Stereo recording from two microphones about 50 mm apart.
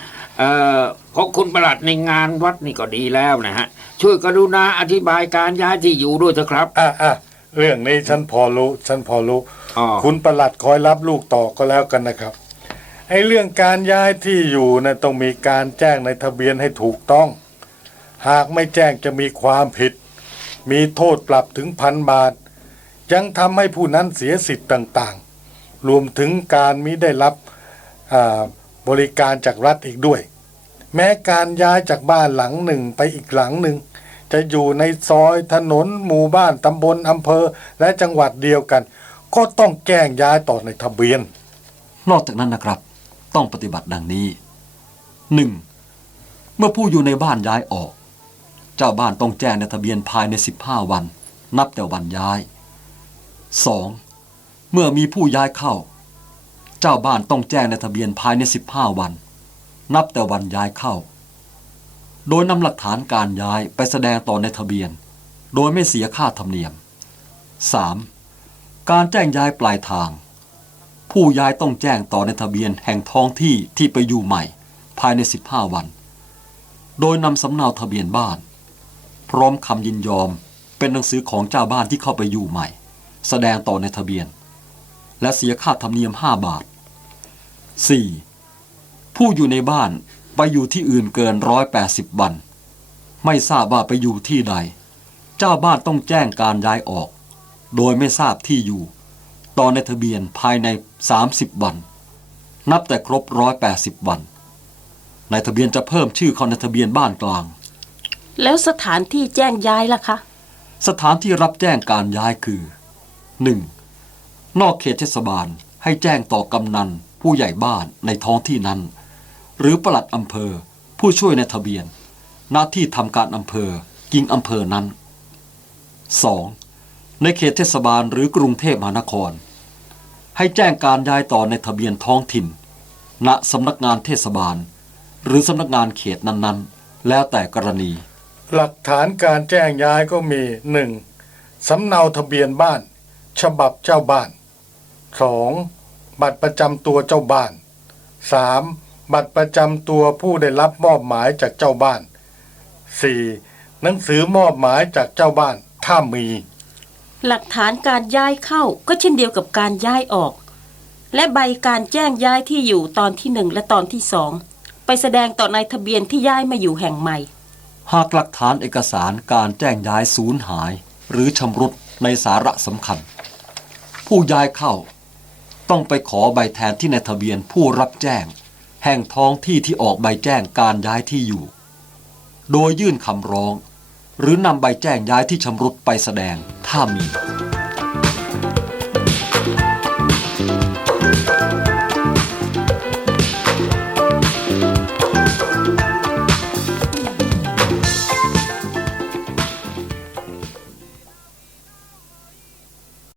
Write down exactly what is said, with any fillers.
เอ่อเพราะคุณประหลัดในงานวัดนี่ก็ดีแล้วนะฮะช่วยกรุณาอธิบายการย้ายที่อยู่ด้วยเถอะครับอ่ะอ่ะเรื่องนี้ฉันพอรู้ฉันพอรู้คุณประหลัดคอยรับลูกต่อก็แล้วกันนะครับไอ้เรื่องการย้ายที่อยู่นะต้องมีการแจ้งในทะเบียนให้ถูกต้องหากไม่แจ้งจะมีความผิดมีโทษปรับถึงพันบาทยังทำให้ผู้นั้นเสียสิทธิ์ต่างๆรวมถึงการมิได้รับบริการจากรัฐอีกด้วยแม้การย้ายจากบ้านหลังหนึ่งไปอีกหลังหนึ่งจะอยู่ในซอยถนนหมู่บ้านตำบลอำเภอและจังหวัดเดียวกันก็ต้องแจ้งย้ายต่อในทะเบียนนอกจากนั้นนะครับต้องปฏิบัติดังนี้ หนึ่ง. เมื่อผู้อยู่ในบ้านย้ายออกเจ้าบ้านต้องแจ้งในทะเบียนภายในสิบห้าวันนับแต่วันย้าย สอง. เมื่อมีผู้ย้ายเข้าเจ้าบ้านต้องแจ้งในทะเบียนภายในสิบห้าวันนับแต่วันย้ายเข้าโดยนำหลักฐานการย้ายไปแสดงต่อในทะเบียนโดยไม่เสียค่าธรรมเนียม สาม. การแจ้งย้ายปลายทางผู้ย้ายต้องแจ้งต่อในทะเบียนแห่งท้องที่ที่ไปอยู่ใหม่ภายในสิบห้าวันโดยนำสำเนาทะเบียนบ้านพร้อมคำยินยอมเป็นหนังสือของเจ้าบ้านที่เข้าไปอยู่ใหม่แสดงต่อในทะเบียนและเสียค่าธรรมเนียมห้าบาท สี่. ผู้อยู่ในบ้านไปอยู่ที่อื่นเกินหนึ่งร้อยแปดสิบวันไม่ทราบว่าไปอยู่ที่ใดเจ้าบ้านต้องแจ้งการย้ายออกโดยไม่ทราบที่อยู่ต่อในทะเบียนภายในสามสิบวันนับแต่ครบหนึ่งร้อยแปดสิบวันในทะเบียนจะเพิ่มชื่อเข้าในทะเบียนบ้านกลางแล้วสถานที่แจ้งย้ายล่ะคะสถานที่รับแจ้งการย้ายคือ หนึ่ง. นอกเขตเทศบาลให้แจ้งต่อกำนันผู้ใหญ่บ้านในท้องที่นั้นหรือปลัดอำเภอผู้ช่วยในทะเบียนหน้าที่ทำการอำเภอกิ่งอำเภอนั้น สอง. ในเขตเทศบาลหรือกรุงเทพมหานครให้แจ้งการย้ายต่อในทะเบียนท้องถิ่นณสำนักงานเทศบาลหรือสำนักงานเขตนั้นๆแล้วแต่กรณีหลักฐานการแจ้งย้ายก็มี หนึ่ง. สำเนาทะเบียนบ้านฉบับเจ้าบ้าน สอง. บัตรประจำตัวเจ้าบ้าน สาม. บัตรประจำตัวผู้ได้รับมอบหมายจากเจ้าบ้าน สี่. หนังสือมอบหมายจากเจ้าบ้านถ้ามีหลักฐานการย้ายเข้าก็เช่นเดียวกับการย้ายออกและใบการแจ้งย้ายที่อยู่ตอนที่หนึ่งและตอนที่สองไปแสดงต่อในทะเบียนที่ย้ายมาอยู่แห่งใหม่หากหลักฐานเอกสารการแจ้งย้ายสูญหายหรือชำรุดในสาระสำคัญผู้ย้ายเข้าต้องไปขอใบแทนที่ในทะเบียนผู้รับแจ้งแห่งท้องที่ที่ออกใบแจ้งการย้ายที่อยู่โดยยื่นคำร้องหรือนำใบแจ้งย้ายที่ชำรุดไปแสดงถ้ามี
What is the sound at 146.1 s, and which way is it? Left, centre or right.
Speech, left.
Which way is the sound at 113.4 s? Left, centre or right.
Left.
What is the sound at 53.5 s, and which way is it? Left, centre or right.
Speech, left.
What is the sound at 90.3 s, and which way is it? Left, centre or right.
Speech, left.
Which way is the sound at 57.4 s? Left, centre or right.
Left.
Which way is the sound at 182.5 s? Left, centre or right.
Left.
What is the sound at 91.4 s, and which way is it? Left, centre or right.
Speech, left.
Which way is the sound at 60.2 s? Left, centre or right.
Left.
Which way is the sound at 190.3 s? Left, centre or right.
Centre.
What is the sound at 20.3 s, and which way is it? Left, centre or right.
Speech, left.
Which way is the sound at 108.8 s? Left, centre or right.
Left.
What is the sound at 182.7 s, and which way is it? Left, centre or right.
Speech, centre.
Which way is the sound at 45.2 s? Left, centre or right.
Left.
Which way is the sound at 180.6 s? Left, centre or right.
Centre.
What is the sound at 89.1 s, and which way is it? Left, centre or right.
Speech, left.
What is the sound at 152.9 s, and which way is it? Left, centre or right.
Speech, left.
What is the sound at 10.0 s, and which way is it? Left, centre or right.
Speech, left.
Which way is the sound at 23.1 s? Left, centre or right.
Left.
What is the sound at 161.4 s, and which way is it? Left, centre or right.
Speech, left.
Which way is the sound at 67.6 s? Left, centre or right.
Left.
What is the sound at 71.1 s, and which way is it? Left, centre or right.
Speech, left.